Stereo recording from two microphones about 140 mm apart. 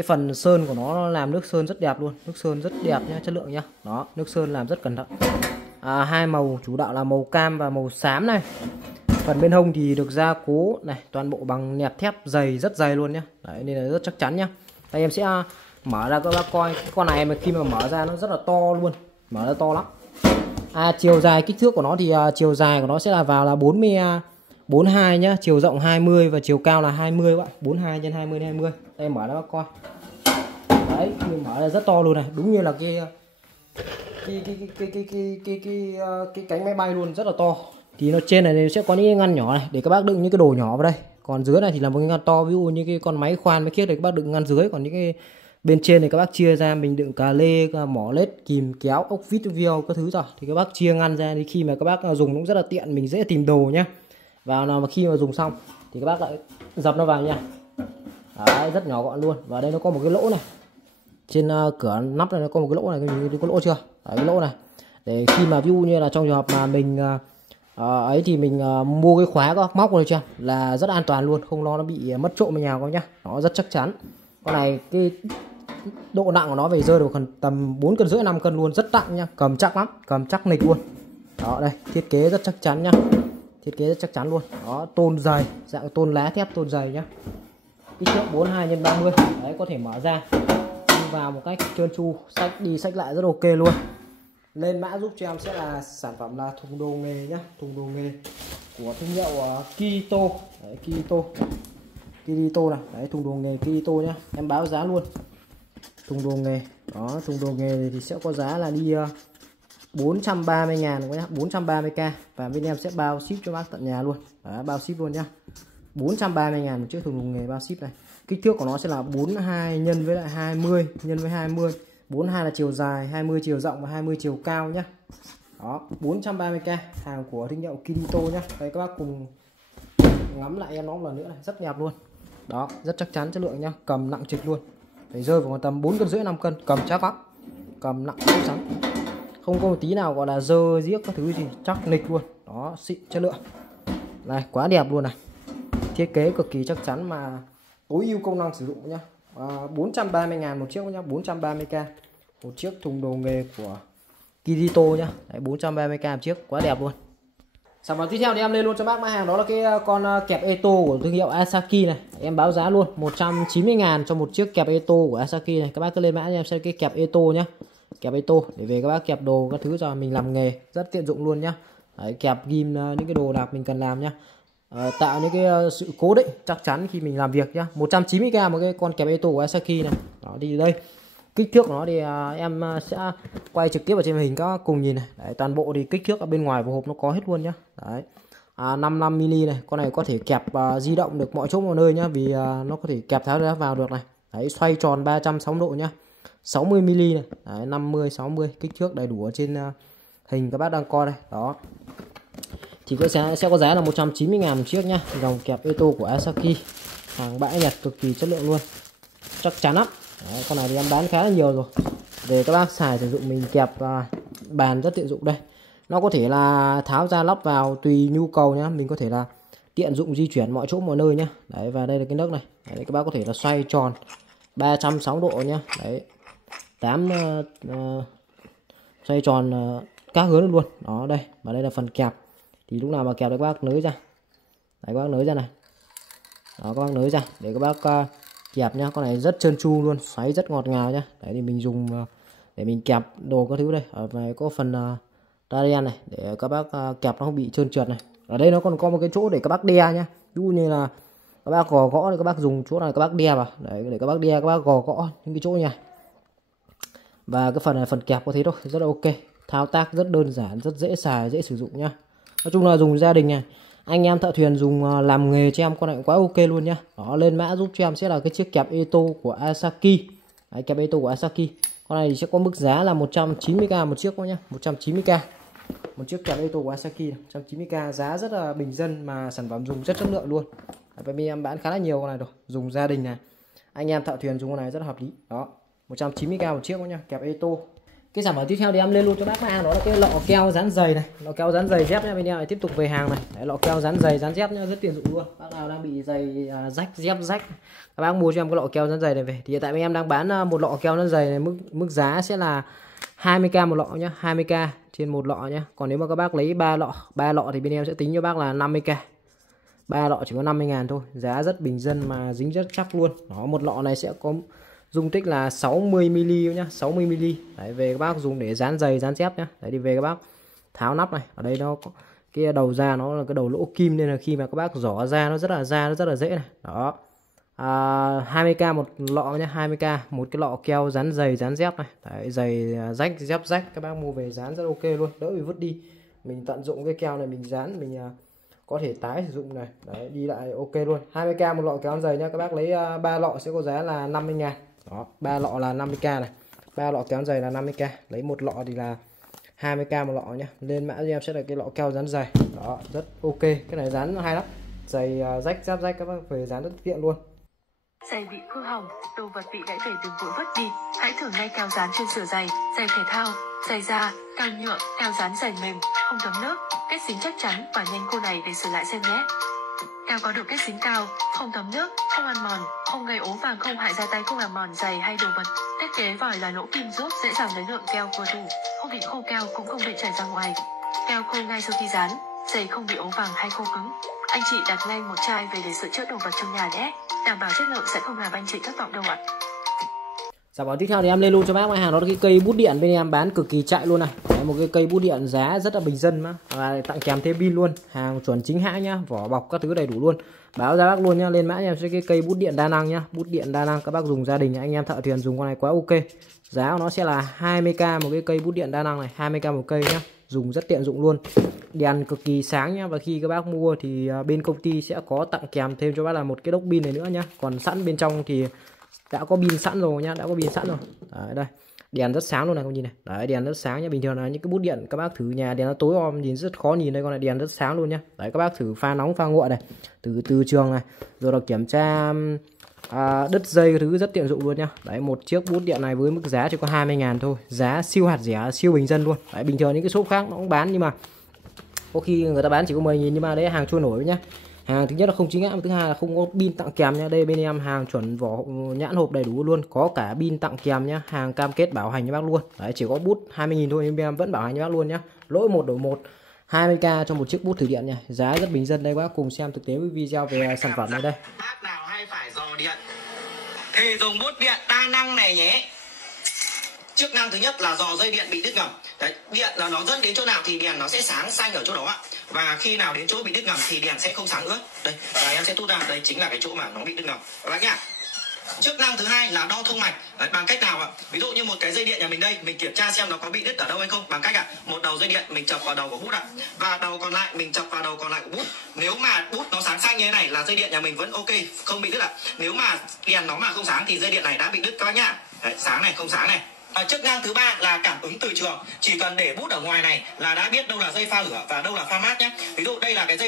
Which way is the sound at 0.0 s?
Centre (ahead or behind).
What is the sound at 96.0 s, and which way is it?
Speech, 30° right (ahead or behind).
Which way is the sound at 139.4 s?
Centre (ahead or behind).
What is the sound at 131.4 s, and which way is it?
Speech, 20° right (ahead or behind).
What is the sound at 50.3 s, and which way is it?
Speech, 45° right (ahead or behind).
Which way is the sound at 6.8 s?
20° right (ahead or behind).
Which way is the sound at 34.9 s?
30° right (ahead or behind).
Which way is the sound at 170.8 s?
20° right (ahead or behind).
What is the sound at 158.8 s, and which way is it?
Speech, 30° right (ahead or behind).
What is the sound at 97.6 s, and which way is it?
Frying, 55° right (ahead or behind).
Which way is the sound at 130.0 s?
40° right (ahead or behind).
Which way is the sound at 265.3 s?
40° right (ahead or behind).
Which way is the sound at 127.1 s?
20° right (ahead or behind).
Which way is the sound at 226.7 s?
50° right (ahead or behind).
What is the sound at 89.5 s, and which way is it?
Speech, 45° right (ahead or behind).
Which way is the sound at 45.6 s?
70° right (ahead or behind).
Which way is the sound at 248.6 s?
25° right (ahead or behind).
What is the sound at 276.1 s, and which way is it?
Speech, 15° right (ahead or behind).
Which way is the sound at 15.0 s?
10° left (ahead or behind).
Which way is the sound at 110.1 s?
15° right (ahead or behind).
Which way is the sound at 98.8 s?
50° right (ahead or behind).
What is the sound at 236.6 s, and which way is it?
Speech, 40° right (ahead or behind).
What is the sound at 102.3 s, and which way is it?
Speech, 20° right (ahead or behind).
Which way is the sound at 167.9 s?
40° right (ahead or behind).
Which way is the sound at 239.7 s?
20° right (ahead or behind).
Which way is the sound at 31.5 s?
45° right (ahead or behind).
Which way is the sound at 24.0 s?
40° right (ahead or behind).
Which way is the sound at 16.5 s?
5° right (ahead or behind).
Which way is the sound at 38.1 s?
55° right (ahead or behind).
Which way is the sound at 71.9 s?
25° right (ahead or behind).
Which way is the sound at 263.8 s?
40° right (ahead or behind).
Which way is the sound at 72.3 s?
15° right (ahead or behind).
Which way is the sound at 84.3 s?
15° right (ahead or behind).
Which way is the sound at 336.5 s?
10° right (ahead or behind).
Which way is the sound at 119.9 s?
15° right (ahead or behind).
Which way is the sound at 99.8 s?
55° right (ahead or behind).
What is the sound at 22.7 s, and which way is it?
Speech, 40° right (ahead or behind).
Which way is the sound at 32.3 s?
25° right (ahead or behind).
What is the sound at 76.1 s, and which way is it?
A man's voice, 35° right (ahead or behind).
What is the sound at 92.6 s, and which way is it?
A man's voice, 25° right (ahead or behind).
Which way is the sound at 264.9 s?
45° right (ahead or behind).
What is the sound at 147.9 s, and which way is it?
Speech, 25° right (ahead or behind).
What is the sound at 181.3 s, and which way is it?
Speech, 20° right (ahead or behind).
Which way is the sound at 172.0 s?
35° right (ahead or behind).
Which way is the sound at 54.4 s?
50° right (ahead or behind).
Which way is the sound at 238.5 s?
35° right (ahead or behind).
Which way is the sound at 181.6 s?
10° right (ahead or behind).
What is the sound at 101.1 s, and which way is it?
Speech, 30° right (ahead or behind).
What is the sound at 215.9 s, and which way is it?
Speech, 30° right (ahead or behind).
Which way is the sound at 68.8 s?
25° right (ahead or behind).